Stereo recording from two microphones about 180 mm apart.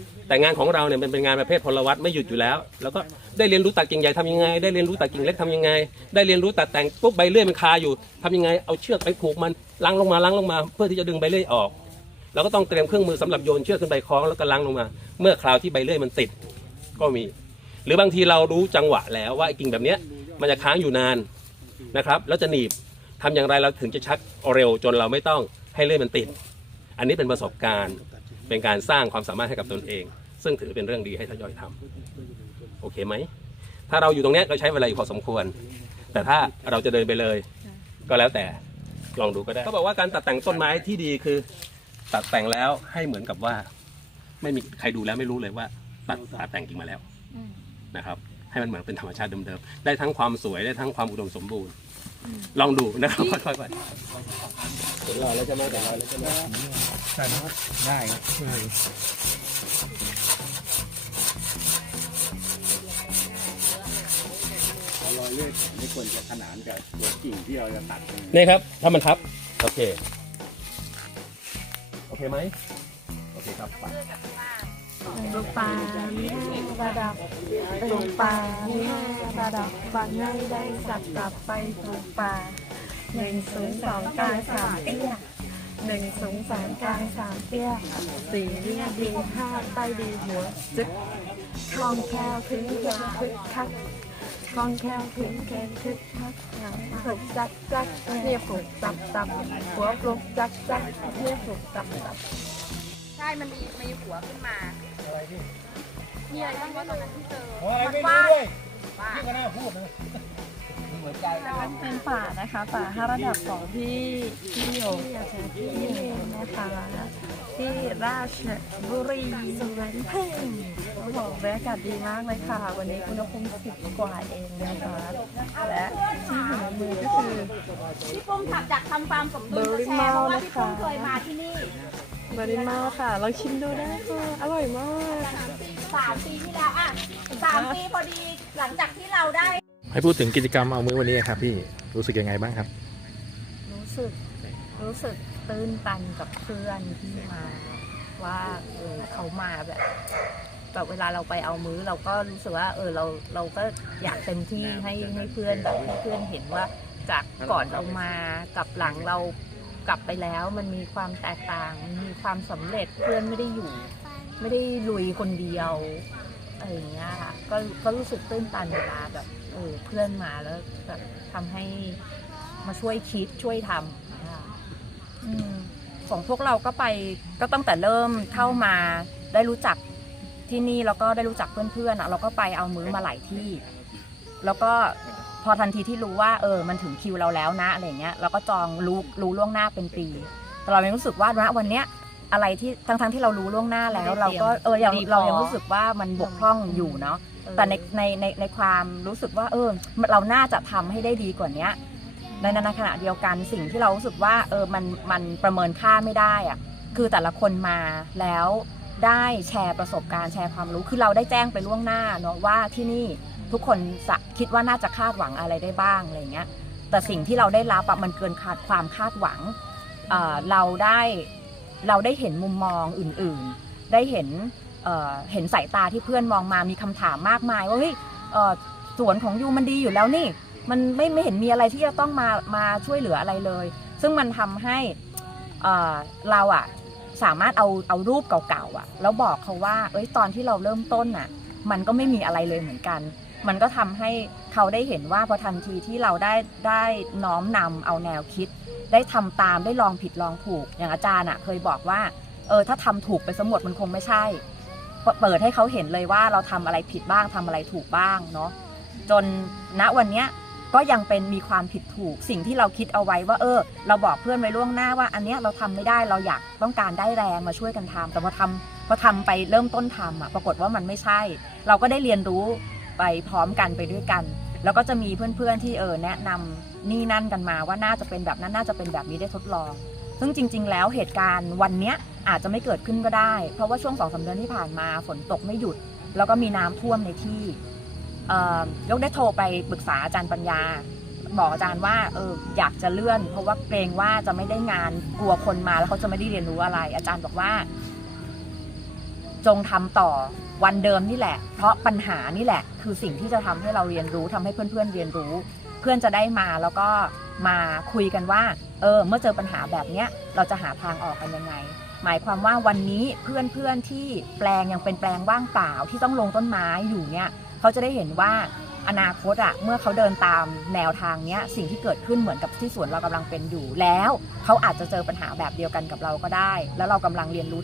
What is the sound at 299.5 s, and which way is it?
Speech, 10° right (ahead or behind).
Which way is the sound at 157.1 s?
10° left (ahead or behind).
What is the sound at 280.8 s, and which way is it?
Speech, 10° right (ahead or behind).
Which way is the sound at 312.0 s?
15° right (ahead or behind).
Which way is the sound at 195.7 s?
15° right (ahead or behind).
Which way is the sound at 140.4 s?
10° right (ahead or behind).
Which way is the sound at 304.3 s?
10° right (ahead or behind).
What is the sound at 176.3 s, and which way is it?
Speech, 5° right (ahead or behind).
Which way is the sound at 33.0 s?
5° right (ahead or behind).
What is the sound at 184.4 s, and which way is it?
Speech, 5° right (ahead or behind).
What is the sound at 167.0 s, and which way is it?
Speech, 10° left (ahead or behind).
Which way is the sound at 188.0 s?
10° right (ahead or behind).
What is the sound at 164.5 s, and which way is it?
Speech, 15° left (ahead or behind).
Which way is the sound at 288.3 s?
10° right (ahead or behind).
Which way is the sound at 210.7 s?
10° right (ahead or behind).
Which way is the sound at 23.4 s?
5° right (ahead or behind).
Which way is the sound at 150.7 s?
10° left (ahead or behind).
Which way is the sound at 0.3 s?
10° right (ahead or behind).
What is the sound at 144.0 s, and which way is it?
Speech, 10° left (ahead or behind).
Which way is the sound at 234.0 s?
10° right (ahead or behind).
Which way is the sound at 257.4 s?
10° right (ahead or behind).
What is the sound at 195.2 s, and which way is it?
Speech, 10° left (ahead or behind).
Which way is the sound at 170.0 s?
5° left (ahead or behind).